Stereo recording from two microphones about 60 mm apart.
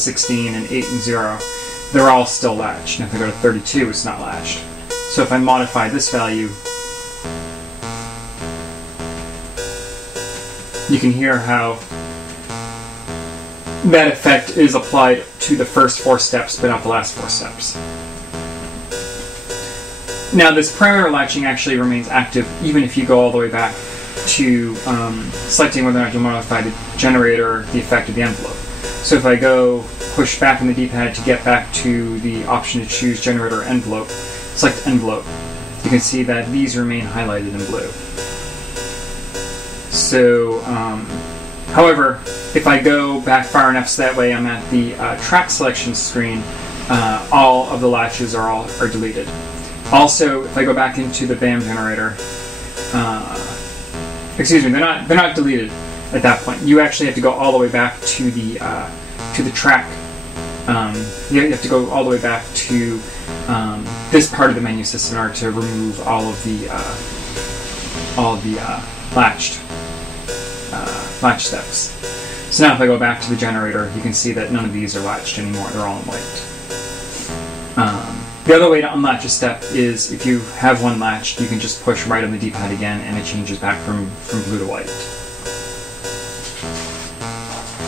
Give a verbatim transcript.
sixteen and eight and zero, they're all still latched. And if I go to thirty-two, it's not latched. So if I modify this value, you can hear how that effect is applied to the first four steps, but not the last four steps. Now this parameter latching actually remains active even if you go all the way back to um, selecting whether or not to modify the generator, the effect of the envelope. So if I go push back on the D-pad to get back to the option to choose generator or envelope, select envelope, you can see that these remain highlighted in blue. So, um, however, if I go back far enough so that way I'm at the uh, track selection screen, uh, all of the latches are all are deleted. Also, if I go back into the B A M generator, uh, excuse me, they're not they're not deleted at that point. You actually have to go all the way back to the uh, to the track. Um, you have to go all the way back to um, this part of the menu system in order to remove all of the uh, all of the uh, latched uh, latch steps. So now if I go back to the generator, you can see that none of these are latched anymore. They're all in white. Um, the other way to unlatch a step is if you have one latched, you can just push right on the D-pad again and it changes back from, from blue to white.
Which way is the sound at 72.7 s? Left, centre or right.
Centre.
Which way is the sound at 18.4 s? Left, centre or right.
Centre.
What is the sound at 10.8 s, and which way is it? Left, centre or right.
Speech, centre.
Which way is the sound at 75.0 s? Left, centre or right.
Centre.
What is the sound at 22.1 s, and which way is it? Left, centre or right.
Speech, centre.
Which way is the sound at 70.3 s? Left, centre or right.
Centre.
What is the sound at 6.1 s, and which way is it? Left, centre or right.
Music, centre.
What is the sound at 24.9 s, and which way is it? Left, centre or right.
Speech, centre.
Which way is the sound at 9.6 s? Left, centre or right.
Centre.